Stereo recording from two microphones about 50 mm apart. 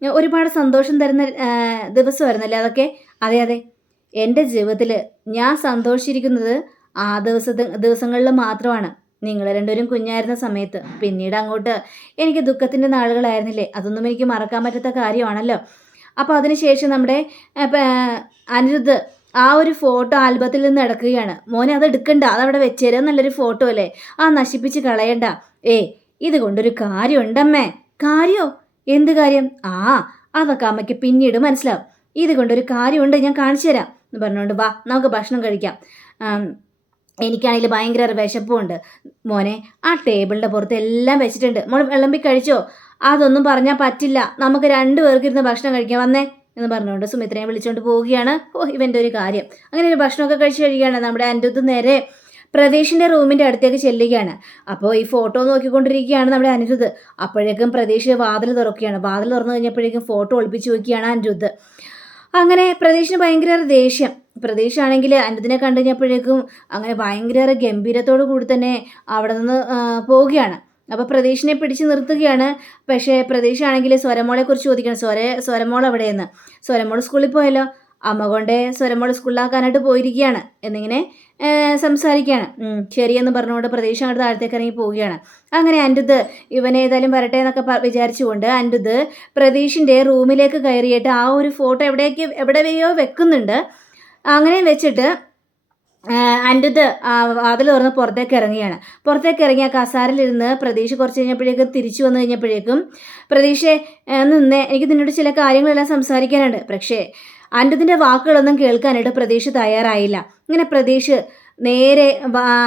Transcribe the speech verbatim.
ഒരുപാട് സന്തോഷം തരുന്ന ദിവസമായിരുന്നല്ലേ അതൊക്കെ? അതെ അതെ, എൻ്റെ ജീവിതത്തിൽ ഞാൻ സന്തോഷിച്ചിരിക്കുന്നത് ആ ദിവസത്തെ ദിവസങ്ങളിൽ മാത്രമാണ്. നിങ്ങൾ രണ്ടുപേരും കുഞ്ഞായിരുന്ന സമയത്ത്. പിന്നീട് അങ്ങോട്ട് എനിക്ക് ദുഃഖത്തിൻ്റെ നാളുകളായിരുന്നില്ലേ, അതൊന്നും എനിക്ക് മറക്കാൻ പറ്റാത്ത കാര്യമാണല്ലോ. അപ്പോൾ അതിനുശേഷം നമ്മുടെ അനിരുദ്ധ് ആ ഒരു ഫോട്ടോ ആൽബത്തിൽ നിന്ന് എടുക്കുകയാണ്. മോനെ അത് എടുക്കണ്ട, അതവിടെ വെച്ചേരാൻ നല്ലൊരു ഫോട്ടോ അല്ലേ, ആ നശിപ്പിച്ച് കളയണ്ട. ഏ ഇത് കൊണ്ടൊരു കാര്യമുണ്ടമ്മേ. കാര്യോ? എന്ത് കാര്യം? ആ അതൊക്കെ അമ്മയ്ക്ക് പിന്നീട് മനസ്സിലാവും. ഇത് കൊണ്ടൊരു കാര്യമുണ്ട്, ഞാൻ കാണിച്ചു തരാം എന്ന് പറഞ്ഞുകൊണ്ട് വാ നമുക്ക് ഭക്ഷണം കഴിക്കാം. എനിക്കാണെങ്കിൽ ഭയങ്കര വിശപ്പുണ്ട്. മോനെ ആ ടേബിളിൻ്റെ പുറത്ത് എല്ലാം വെച്ചിട്ടുണ്ട്, മോൾ വിളമ്പി കഴിച്ചോ? അതൊന്നും പറഞ്ഞാൽ പറ്റില്ല, നമുക്ക് രണ്ടുപേർക്ക് ഇരുന്ന് ഭക്ഷണം കഴിക്കാം, വന്നേ എന്ന് പറഞ്ഞുകൊണ്ട് സുമിത്രയെ വിളിച്ചുകൊണ്ട് പോവുകയാണ്. ഓ ഇവൻ്റെ ഒരു കാര്യം. അങ്ങനെ ഒരു ഭക്ഷണമൊക്കെ കഴിച്ച് കഴിയുകയാണ്. നമ്മുടെ അനിരുദ്ധ് നേരെ പ്രതീഷിൻ്റെ റൂമിൻ്റെ അടുത്തേക്ക് ചെല്ലുകയാണ്. അപ്പോൾ ഈ ഫോട്ടോ നോക്കിക്കൊണ്ടിരിക്കുകയാണ് നമ്മുടെ അനിരുദ്ധ്. അപ്പോഴേക്കും പ്രതീഷ് വാതിൽ തുറക്കുകയാണ്. വാതിൽ തുറന്നു കഴിഞ്ഞപ്പോഴേക്കും ഫോട്ടോ ഒളിപ്പിച്ച് നോക്കിയാണ് അനിരുദ്ധ്. അങ്ങനെ പ്രതീഷിന് ഭയങ്കര ദേഷ്യം. പ്രതീഷാണെങ്കിൽ അനിരുദ്ധിനെ കണ്ടു കഴിഞ്ഞപ്പോഴേക്കും അങ്ങനെ ഭയങ്കര ഗംഭീരത്തോടു കൂടി തന്നെ അവിടെ നിന്ന് പോവുകയാണ്. അപ്പോൾ പ്രതീഷിനെ പിടിച്ച് നിർത്തുകയാണ്. പക്ഷേ പ്രതീഷാണെങ്കിൽ സ്വരമോളെ കുറിച്ച് ചോദിക്കണം. സ്വര സ്വരമോൾ എവിടെയെന്ന്. സ്വരമോൾ സ്കൂളിൽ പോയല്ലോ, അമ്മ കൊണ്ട് സ്വരമോൾ സ്കൂളിലാക്കാനായിട്ട് പോയിരിക്കുകയാണ് എന്നിങ്ങനെ സംസാരിക്കുകയാണ്. ശരിയെന്ന് പറഞ്ഞുകൊണ്ട് പ്രതീഷ് അങ്ങോട്ട് താഴത്തേക്ക് ഇറങ്ങി പോവുകയാണ്. അങ്ങനെ അനിരുദ്ധ് ഇവനെ ഏതായാലും വരട്ടെ എന്നൊക്കെ വിചാരിച്ചുകൊണ്ട് അനിരുദ്ധ് പ്രതീഷിൻ്റെ റൂമിലേക്ക് കയറിയിട്ട് ആ ഒരു ഫോട്ടോ എവിടേക്ക് എവിടെയോ വെക്കുന്നുണ്ട്. അങ്ങനെ വെച്ചിട്ട് അനിരുദ്ധ് അതിൽ തുറന്ന് പുറത്തേക്ക് ഇറങ്ങിയാണ്. പുറത്തേക്ക് ഇറങ്ങി ആ കസാരയിലിരുന്ന് പ്രതീഷ് കുറച്ച് കഴിഞ്ഞപ്പോഴേക്കും തിരിച്ചു വന്നു കഴിഞ്ഞപ്പോഴേക്കും പ്രതീഷെ നിന്നേ, എനിക്ക് നിന്നോട് ചില കാര്യങ്ങളെല്ലാം സംസാരിക്കാനുണ്ട്. പക്ഷേ അനിരുദ്ധിൻ്റെ വാക്കുകളൊന്നും കേൾക്കാനായിട്ട് പ്രതീഷ് തയ്യാറായില്ല. ഇങ്ങനെ പ്രതീഷ് നേരെ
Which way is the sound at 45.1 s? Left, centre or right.
Left.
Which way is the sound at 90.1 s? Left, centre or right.
Left.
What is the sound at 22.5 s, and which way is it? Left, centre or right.
A woman's voice, left.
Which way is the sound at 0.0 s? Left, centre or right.
Left.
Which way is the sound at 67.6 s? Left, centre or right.
Left.